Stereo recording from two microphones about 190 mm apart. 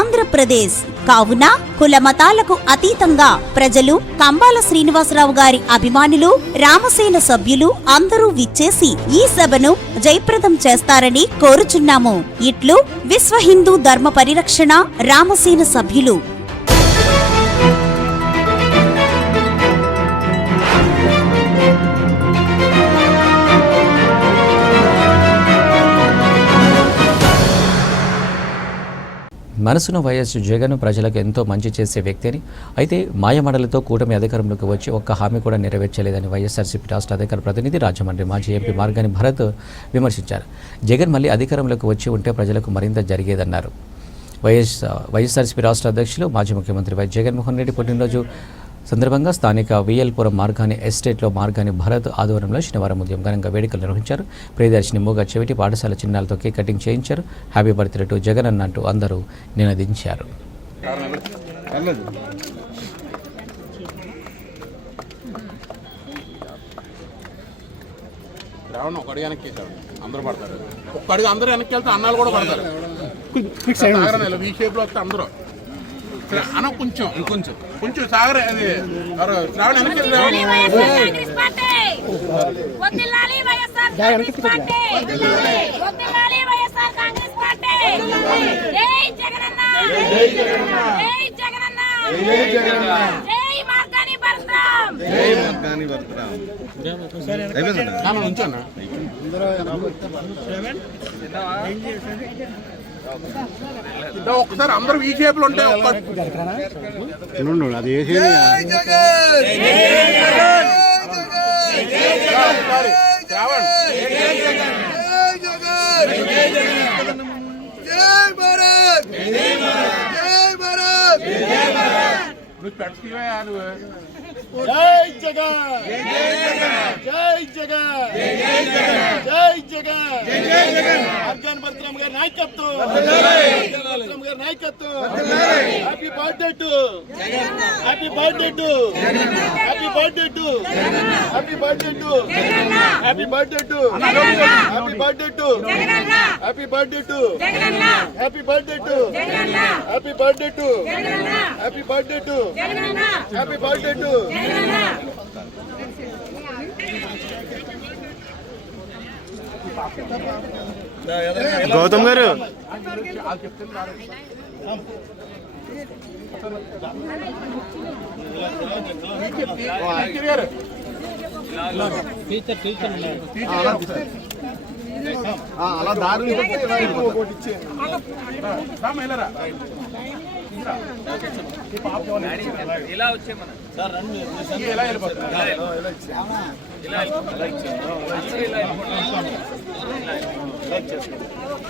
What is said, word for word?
ఆంధ్రప్రదేశ్ కావున కుల మతాలకు అతీతంగా ప్రజలు కంబాల శ్రీనివాసరావు గారి అభిమానులు రామసేన సభ్యులు అందరూ విచ్చేసి ఈ సభను జయప్రదం చేస్తారని కోరుచున్నాము. ఇట్లు విశ్వ హిందూ ధర్మ పరిరక్షణ రామసేన సభ్యులు. మనసున వైఎస్ జగన్ ప్రజలకు ఎంతో మంచి చేసే వ్యక్తి అని, అయితే మాయమడలతో కూటమి అధికారంలోకి వచ్చి ఒక్క హామీ కూడా నెరవేర్చలేదని వైఎస్ఆర్సీపీ రాష్ట్ర అధికార ప్రతినిధి రాజమండ్రి మాజీ ఎంపీ మార్గాని భరత్ విమర్శించారు. జగన్ మళ్ళీ అధికారంలోకి వచ్చి ఉంటే ప్రజలకు మరింత జరిగేదన్నారు. వైఎస్ వైఎస్ఆర్సీపీ రాష్ట్ర అధ్యక్షులు మాజీ ముఖ్యమంత్రి వైఎస్ జగన్మోహన్ రెడ్డి పుట్టినరోజు సందర్భంగా స్థానిక విఎల్పురం మార్గాని ఎస్టేట్లో మార్గాని భరత్ ఆధ్వర్యంలో శనివారం ఉదయం ఘనంగా వేడుకలు నిర్వహించారు. ప్రియదర్శిని మూగ చెవిటి పాఠశాల చిన్నాలతో కేక్ కటింగ్ చేయించారు. హ్యాపీ బర్త్డే టు జగన్ అన్నట్టు అందరూ నినదించారు. అన్న కొంచెం కొంచెం కొంచెం సాగర్ అది శ్రావణ ఉంచన్నా ఒకసారి అందరూ ఈ షేప్ లో ఉంటాయి. Happy birthday to happy birthday to happy birthday to happy birthday to happy birthday to happy birthday to happy birthday to happy birthday to happy birthday to happy birthday to happy birthday to Gautam గారు అలా దారి ఇలా వచ్చే మన sir రండి ఇలా వెళ్ళిపోతున్నా ఇలా ఇలా ఇలా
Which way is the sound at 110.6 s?
60° left (ahead or behind).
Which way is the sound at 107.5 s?
Centre (ahead or behind).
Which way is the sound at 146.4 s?
30° left (ahead or behind).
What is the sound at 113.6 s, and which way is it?
Speech, 60° left (ahead or behind).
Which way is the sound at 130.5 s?
60° right (ahead or behind).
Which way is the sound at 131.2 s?
30° left (ahead or behind).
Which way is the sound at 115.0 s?
50° left (ahead or behind).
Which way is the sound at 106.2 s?
30° left (ahead or behind).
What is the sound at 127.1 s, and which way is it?
A man's voice, 30° left (ahead or behind).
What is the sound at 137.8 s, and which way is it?
Speech, 30° left (ahead or behind).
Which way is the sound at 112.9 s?
55° left (ahead or behind).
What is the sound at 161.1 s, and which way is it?
Speech, 60° left (ahead or behind).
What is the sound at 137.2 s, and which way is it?
Speech, 45° left (ahead or behind).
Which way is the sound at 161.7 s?
10° right (ahead or behind).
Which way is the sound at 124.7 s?
30° left (ahead or behind).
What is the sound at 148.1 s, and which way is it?
Speech, 25° left (ahead or behind).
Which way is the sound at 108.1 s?
65° left (ahead or behind).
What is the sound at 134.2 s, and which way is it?
A man's voice, 30° left (ahead or behind).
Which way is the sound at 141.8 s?
25° left (ahead or behind).